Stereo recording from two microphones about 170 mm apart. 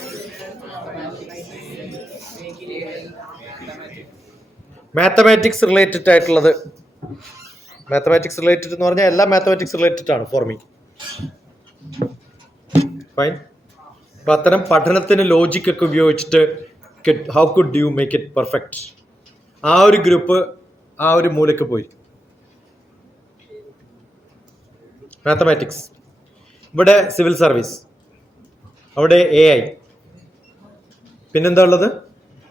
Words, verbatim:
Mathematics related ആയിട്ടുള്ളത്. Mathematics related എന്ന് പറഞ്ഞാൽ എല്ലാ മാത്തമാറ്റിക്സ് റിലേറ്റഡ് ആണ് ഫോർ മീ. ഫൈൻ. അപ്പം അത്തരം പഠനത്തിന് ലോജിക്കൊക്കെ ഉപയോഗിച്ചിട്ട് how could you make it perfect, ആ ഒരു ഗ്രൂപ്പ് ആ ഒരു മൂലയ്ക്ക് പോയി. മാത്തമാറ്റിക്സ്. ഇവിടെ സിവിൽ സർവീസ്, അവിടെ എ ഐ, പിന്നെന്താ ഉള്ളത്?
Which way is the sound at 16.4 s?
5° left (ahead or behind).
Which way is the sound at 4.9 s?
5° left (ahead or behind).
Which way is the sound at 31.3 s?
15° left (ahead or behind).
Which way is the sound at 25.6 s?
15° right (ahead or behind).